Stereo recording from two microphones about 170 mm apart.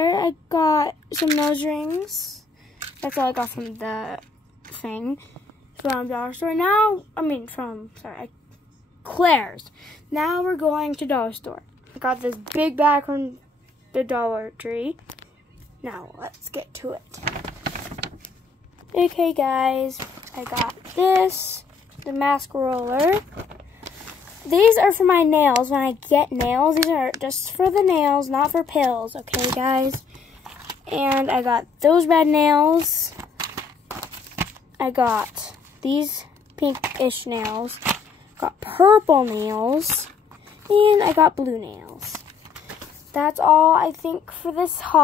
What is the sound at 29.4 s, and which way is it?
Speech, 20° right (ahead or behind).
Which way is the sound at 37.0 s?
25° right (ahead or behind).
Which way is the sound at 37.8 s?
10° right (ahead or behind).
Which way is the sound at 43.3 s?
10° right (ahead or behind).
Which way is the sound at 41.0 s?
15° right (ahead or behind).